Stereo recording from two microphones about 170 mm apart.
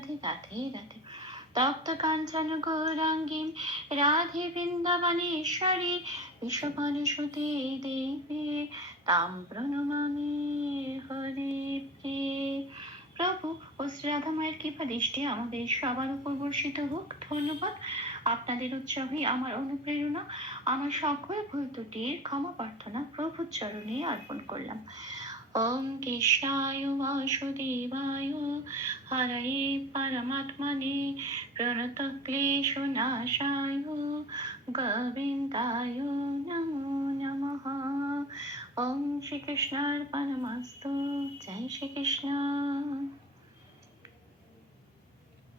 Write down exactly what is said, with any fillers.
রাধে রাধে। তপ্ত কাঞ্চন গৌরাঙ্গীম রাধে বৃন্দাবনেশ্বরী বিশ্ববনসুতে দেবে তাম প্রণমামি হরি প্রিয়ে। প্রভু ও শ্রী রাধা মায়ের কৃপা দৃষ্টি আমাদের সবার উপর বর্ষিত হোক। ধন্যবাদ। আপনাদের উৎসাহই আমার অনুপ্রেরণা। আমার সকল ভুল ত্রুটির ক্ষমা প্রার্থনা প্রভুর চরণে অর্পণ করলাম। ওম কেশায় বাসুদেবায় হরয়ে পরমাত্মনে প্রণত ক্লেশ নাশায় গোবিন্দায় নমো নমঃ। ওম শ্রীকৃষ্ণার্পণমস্তু। জয় শ্রীকৃষ্ণ।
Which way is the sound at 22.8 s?
30° right (ahead or behind).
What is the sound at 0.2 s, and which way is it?
A woman's voice, 25° right (ahead or behind).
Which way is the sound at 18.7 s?
30° right (ahead or behind).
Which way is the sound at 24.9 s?
20° right (ahead or behind).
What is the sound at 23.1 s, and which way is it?
Female singing, 25° right (ahead or behind).